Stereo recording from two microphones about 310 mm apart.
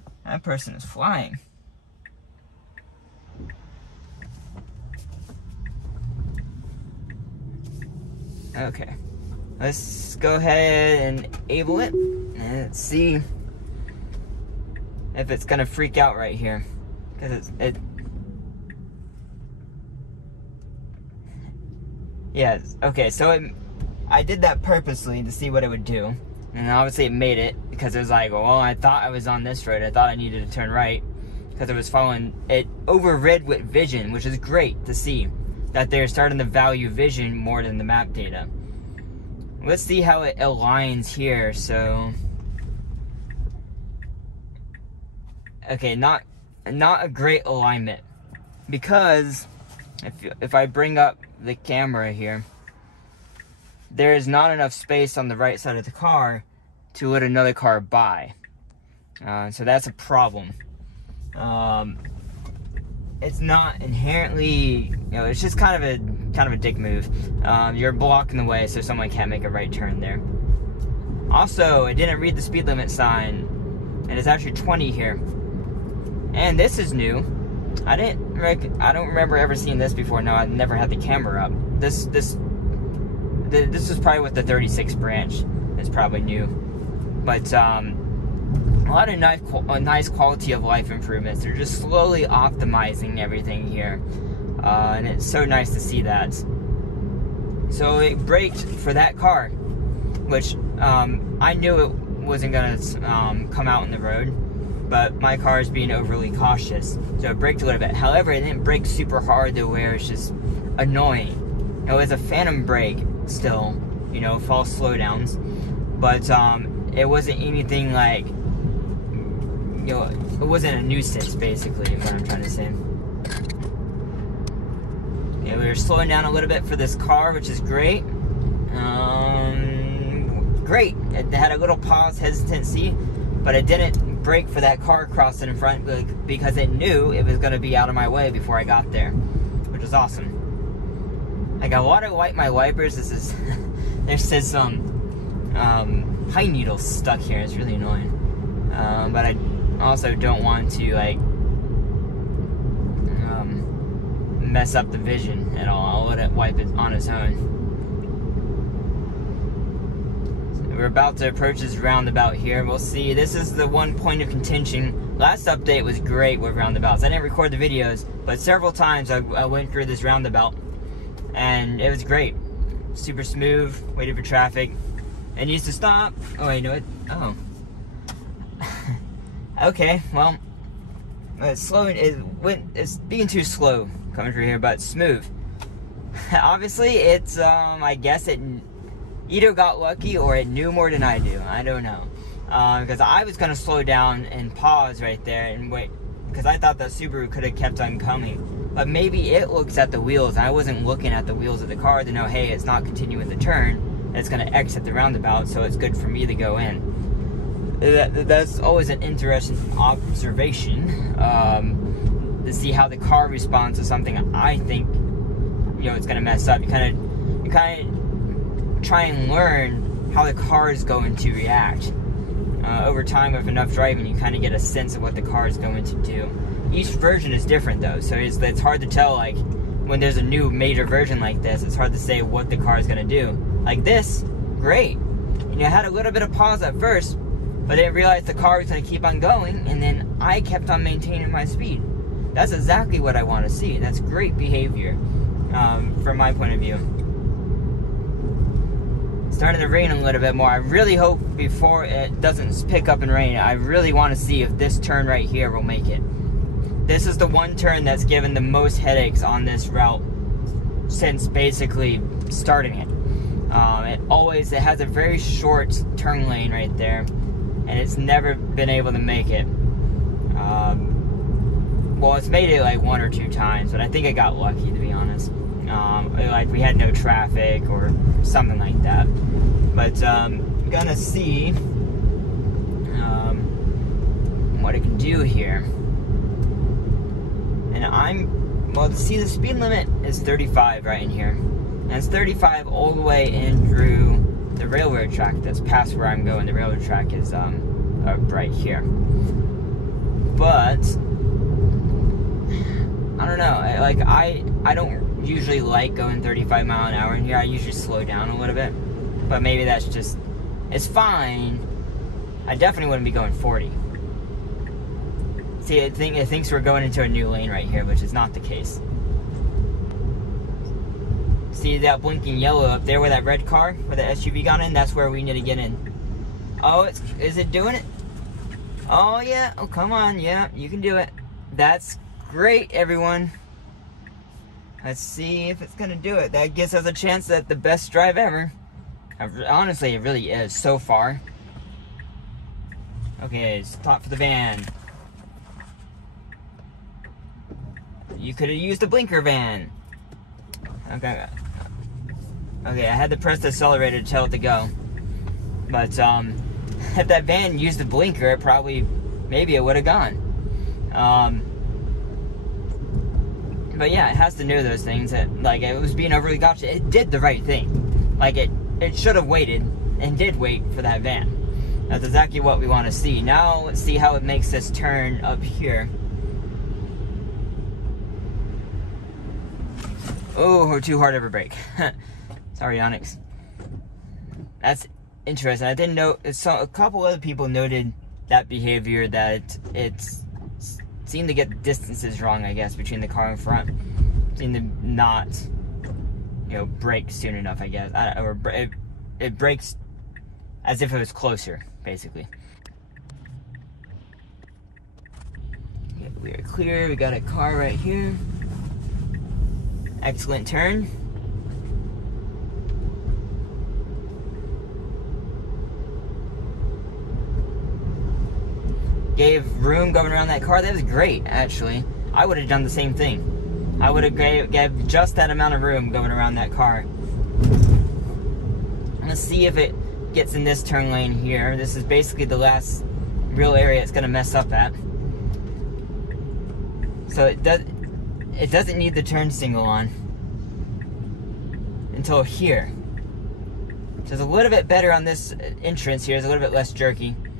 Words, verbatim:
That person is flying. Okay. Let's go ahead and able it and see if it's gonna freak out right here. Because it's, it... Yeah, okay, so it, I did that purposely to see what it would do. And obviously it made it, because it was like, well, I thought I was on this road. I thought I needed to turn right, because it was following, it overrid with vision, which is great to see, that they're starting to value vision more than the map data. Let's see how it aligns here, so... Okay, not, not a great alignment, because if, if I bring up the camera here, there is not enough space on the right side of the car to let another car by. Uh, so that's a problem. Um, it's not inherently, you know, it's just kind of a kind of a dick move. Um, you're blocking the way so someone can't make a right turn there. Also, it didn't read the speed limit sign, and it's actually twenty here. And this is new. I didn't. Rec I don't remember ever seeing this before. No, I never had the camera up. This this. This is probably with the thirty-six branch. It's probably new, but um, a lot of nice, nice quality of life improvements. They're just slowly optimizing everything here, uh, and it's so nice to see that. So it braked for that car, which um, I knew it wasn't gonna um, come out in the road, but my car is being overly cautious, so it braked a little bit. However, it didn't brake super hard to where it's just annoying. It was a phantom brake. Still, you know, false slowdowns, but um, it wasn't anything like, you know, it wasn't a nuisance, basically, what I'm trying to say. Yeah, we were slowing down a little bit for this car, which is great. Um, great. It had a little pause hesitancy, but it didn't brake for that car crossing in front because it knew it was going to be out of my way before I got there, which was awesome. I got water to wipe my wipers. This is, there's just some um, pine needles stuck here. It's really annoying. Um, but I also don't want to like um, mess up the vision at all. I'll let it wipe it on its own. So we're about to approach this roundabout here. We'll see. This is the one point of contention. Last update was great with roundabouts. I didn't record the videos, but several times I, I went through this roundabout. And it was great. Super smooth, waited for traffic. It needs to stop. Oh, wait, no, it, oh. Okay, well, it's slow, it went, it's being too slow coming through here, but smooth. Obviously, it's, um, I guess it either got lucky or it knew more than I do. I don't know. Uh, because I was going to slow down and pause right there and wait, because I thought that Subaru could have kept on coming. But maybe it looks at the wheels. I wasn't looking at the wheels of the car to know, hey, it's not continuing the turn. It's going to exit the roundabout, so it's good for me to go in. That, that's always an interesting observation, um, to see how the car responds to something I think, you know, it's going to mess up. You kind of, you kind of try and learn how the car is going to react. Uh, over time, with enough driving, you kind of get a sense of what the car is going to do. Each version is different though, so it's, it's hard to tell, like, when there's a new major version like this, it's hard to say what the car is going to do. Like this, great. You know, I had a little bit of pause at first, but I didn't realize the car was going to keep on going, and then I kept on maintaining my speed. That's exactly what I want to see. That's great behavior, um, from my point of view. It's starting to rain a little bit more. I really hope before it doesn't pick up and rain, I really want to see if this turn right here will make it. This is the one turn that's given the most headaches on this route since basically starting it. Um, it always, it has a very short turn lane right there, and it's never been able to make it. Um, well, it's made it like one or two times, but I think I got lucky, to be honest. Um, like we had no traffic or something like that. But um, I'm gonna see um, what I can do here. And I'm, well, see, the speed limit is thirty-five right in here. And it's thirty-five all the way in through the railroad track that's past where I'm going. The railroad track is um, up right here. But, I don't know, like, I, I don't usually like going thirty-five mile an hour in here. I usually slow down a little bit. But maybe that's just, it's fine. I definitely wouldn't be going forty. See, it, think, it thinks we're going into a new lane right here, which is not the case. See that blinking yellow up there where that red car, where the S U V got in? That's where we need to get in. Oh, it's, is it doing it? Oh, yeah. Oh, come on. Yeah, you can do it. That's great, everyone. Let's see if it's going to do it. That gives us a chance at the best drive ever. Honestly, it really is so far. Okay, stop for the van. You could have used the blinker van. Okay. Okay, I had to press the accelerator to tell it to go. But, um, if that van used the blinker, it probably, maybe it would have gone. Um, but yeah, it has to know those things. That, like, it was being overly cautious. It did the right thing. Like, it, it should have waited, and did wait for that van. That's exactly what we want to see. Now, let's see how it makes this turn up here. Oh, we're too hard of a brake. Sorry, Onyx. That's interesting. I didn't know. So a couple other people noted that behavior, that it's seemed to get distances wrong, I guess, between the car in front. Seemed to not, you know, brake soon enough, I guess. I, or it, it brakes as if it was closer, basically. Okay, we are clear. We got a car right here. Excellent turn. Gave room going around that car. That was great, actually. I would have done the same thing. I would have gave, gave just that amount of room going around that car. Let's see if it gets in this turn lane here. This is basically the last real area it's going to mess up at. So it does. It doesn't need the turn signal on until here. So it's a little bit better on this entrance here. It's a little bit less jerky.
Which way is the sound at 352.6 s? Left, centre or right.
Left.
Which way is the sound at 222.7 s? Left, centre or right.
Left.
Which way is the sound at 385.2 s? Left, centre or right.
Left.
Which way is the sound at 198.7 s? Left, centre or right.
Left.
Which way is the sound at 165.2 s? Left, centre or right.
Left.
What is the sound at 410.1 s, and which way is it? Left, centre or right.
Speech, left.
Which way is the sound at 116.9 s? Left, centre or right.
Left.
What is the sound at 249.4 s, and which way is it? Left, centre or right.
Speech, left.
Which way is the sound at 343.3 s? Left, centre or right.
Left.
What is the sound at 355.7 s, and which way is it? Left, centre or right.
Speech, left.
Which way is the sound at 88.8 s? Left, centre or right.
Left.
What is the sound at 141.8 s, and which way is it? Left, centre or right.
Speech, left.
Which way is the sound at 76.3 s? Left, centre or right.
Left.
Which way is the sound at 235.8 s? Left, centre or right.
Left.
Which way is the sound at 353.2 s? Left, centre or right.
Left.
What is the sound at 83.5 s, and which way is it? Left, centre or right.
Speech, left.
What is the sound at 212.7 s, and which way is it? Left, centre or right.
Speech, left.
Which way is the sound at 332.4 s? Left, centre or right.
Left.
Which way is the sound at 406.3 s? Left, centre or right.
Left.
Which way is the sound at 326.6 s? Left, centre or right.
Left.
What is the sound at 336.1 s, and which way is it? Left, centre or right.
Speech, left.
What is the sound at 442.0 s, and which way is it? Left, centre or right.
Speech, left.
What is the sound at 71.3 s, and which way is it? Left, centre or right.
Speech, left.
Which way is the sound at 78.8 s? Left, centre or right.
Left.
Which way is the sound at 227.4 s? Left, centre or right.
Left.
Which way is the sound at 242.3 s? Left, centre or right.
Left.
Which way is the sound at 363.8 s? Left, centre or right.
Left.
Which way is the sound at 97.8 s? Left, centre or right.
Left.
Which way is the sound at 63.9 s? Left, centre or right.
Left.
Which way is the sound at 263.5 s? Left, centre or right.
Left.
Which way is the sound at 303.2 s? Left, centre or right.
Left.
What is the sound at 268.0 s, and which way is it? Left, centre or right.
Speech, left.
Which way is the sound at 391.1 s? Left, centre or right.
Left.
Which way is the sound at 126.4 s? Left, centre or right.
Left.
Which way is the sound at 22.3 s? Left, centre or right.
Left.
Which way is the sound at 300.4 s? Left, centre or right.
Left.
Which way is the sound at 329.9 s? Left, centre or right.
Left.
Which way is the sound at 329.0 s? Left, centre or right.
Left.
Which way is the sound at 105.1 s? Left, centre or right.
Left.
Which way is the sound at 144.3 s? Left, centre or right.
Left.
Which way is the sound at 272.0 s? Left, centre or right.
Left.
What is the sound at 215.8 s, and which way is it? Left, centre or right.
Speech, left.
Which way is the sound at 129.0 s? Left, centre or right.
Left.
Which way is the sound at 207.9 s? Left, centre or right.
Left.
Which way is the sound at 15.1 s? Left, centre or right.
Left.